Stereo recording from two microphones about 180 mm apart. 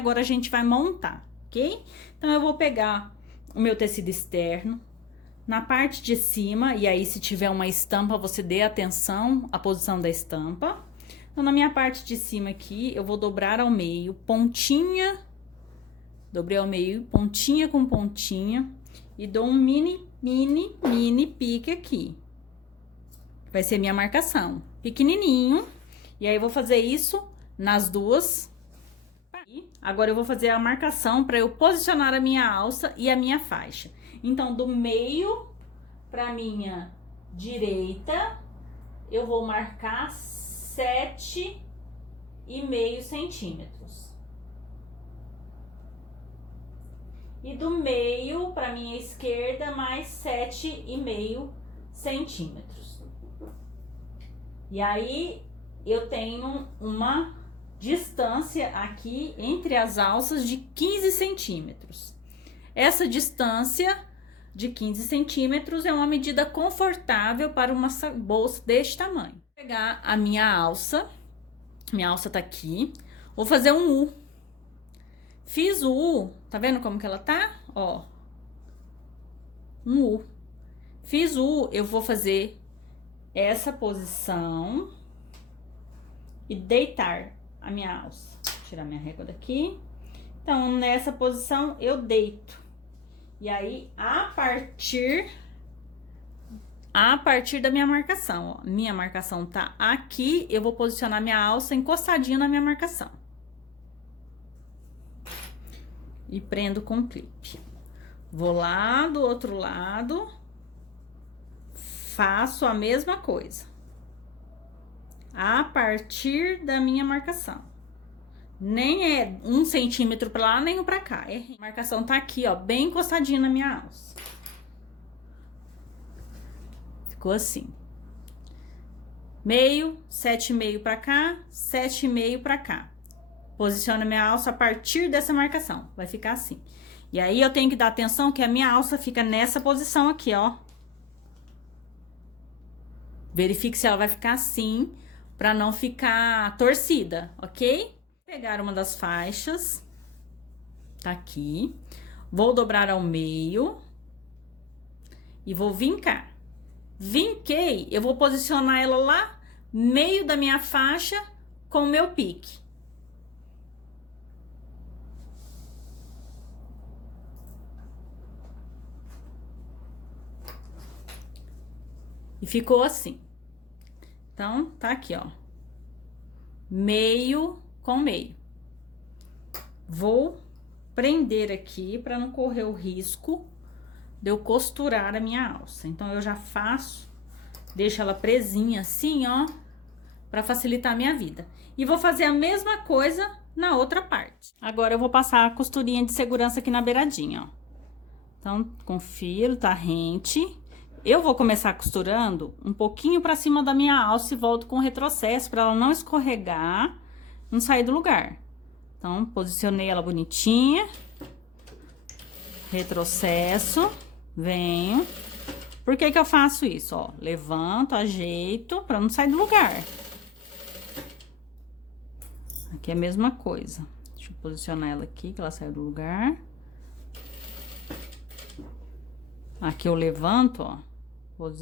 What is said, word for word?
Agora a gente vai montar, ok? Então, eu vou pegar o meu tecido externo, na parte de cima, e aí se tiver uma estampa, você dê atenção à posição da estampa. Então, na minha parte de cima aqui, eu vou dobrar ao meio, pontinha, dobrei ao meio, pontinha com pontinha, e dou um mini, mini, mini pique aqui. Vai ser minha marcação, pequenininho, e aí eu vou fazer isso nas duas. Agora, eu vou fazer a marcação para eu posicionar a minha alça e a minha faixa. Então, do meio para minha direita, eu vou marcar sete e meio centímetros. E do meio para minha esquerda, mais sete e meio centímetros. E aí, eu tenho uma distância aqui entre as alças de quinze centímetros. Essa distância de quinze centímetros é uma medida confortável para uma bolsa deste tamanho. Vou pegar a minha alça, minha alça tá aqui, vou fazer um U. Fiz o U, tá vendo como que ela tá? Ó, um U. Fiz o U, eu vou fazer essa posição e deitar a minha alça. Vou tirar minha régua daqui. Então, nessa posição, eu deito. E aí, a partir... A partir da minha marcação, ó. Minha marcação tá aqui, eu vou posicionar minha alça encostadinha na minha marcação. E prendo com clipe. Vou lá do outro lado. Faço a mesma coisa. A partir da minha marcação. Nem é um centímetro pra lá, nem um pra cá. A marcação tá aqui, ó, bem encostadinha na minha alça. Ficou assim. Meio, sete e meio pra cá, sete e meio pra cá. Posiciona minha alça a partir dessa marcação. Vai ficar assim. E aí, eu tenho que dar atenção que a minha alça fica nessa posição aqui, ó. Verifique se ela vai ficar assim, pra não ficar torcida, ok? Vou pegar uma das faixas, tá aqui, vou dobrar ao meio e vou vincar. Vinquei, eu vou posicionar ela lá, meio da minha faixa, com o meu pique. E ficou assim. Então, tá aqui, ó. Meio com meio. Vou prender aqui para não correr o risco de eu costurar a minha alça. Então, eu já faço, deixo ela presinha assim, ó, para facilitar a minha vida. E vou fazer a mesma coisa na outra parte. Agora, eu vou passar a costurinha de segurança aqui na beiradinha, ó. Então, confiro, tá rente. Eu vou começar costurando um pouquinho pra cima da minha alça e volto com retrocesso pra ela não escorregar, não sair do lugar. Então, posicionei ela bonitinha. Retrocesso, venho. Por que que eu faço isso? Ó, levanto, ajeito pra não sair do lugar. Aqui é a mesma coisa. Deixa eu posicionar ela aqui, que ela saiu do lugar. Aqui eu levanto, ó.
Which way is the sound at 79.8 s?
55° left (ahead or behind).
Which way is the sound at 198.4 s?
45° left (ahead or behind).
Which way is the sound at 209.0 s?
45° left (ahead or behind).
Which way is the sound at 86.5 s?
60° left (ahead or behind).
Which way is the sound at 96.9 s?
50° left (ahead or behind).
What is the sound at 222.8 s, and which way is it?
Speech, 45° left (ahead or behind).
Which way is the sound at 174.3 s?
60° left (ahead or behind).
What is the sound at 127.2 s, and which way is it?
Speech, 50° left (ahead or behind).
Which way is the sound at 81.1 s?
65° left (ahead or behind).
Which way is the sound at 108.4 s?
65° left (ahead or behind).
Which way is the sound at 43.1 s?
45° left (ahead or behind).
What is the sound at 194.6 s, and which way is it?
Speech, 45° left (ahead or behind).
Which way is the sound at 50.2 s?
35° left (ahead or behind).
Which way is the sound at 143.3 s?
55° left (ahead or behind).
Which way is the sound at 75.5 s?
60° left (ahead or behind).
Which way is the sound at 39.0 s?
45° left (ahead or behind).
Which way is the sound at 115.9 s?
65° left (ahead or behind).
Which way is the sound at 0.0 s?
60° left (ahead or behind).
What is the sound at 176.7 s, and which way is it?
Speech, 55° left (ahead or behind).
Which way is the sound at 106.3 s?
65° left (ahead or behind).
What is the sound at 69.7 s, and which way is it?
A woman's voice, 65° left (ahead or behind).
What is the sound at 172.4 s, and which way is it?
Speech, 50° left (ahead or behind).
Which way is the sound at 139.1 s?
70° left (ahead or behind).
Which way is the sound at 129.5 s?
55° left (ahead or behind).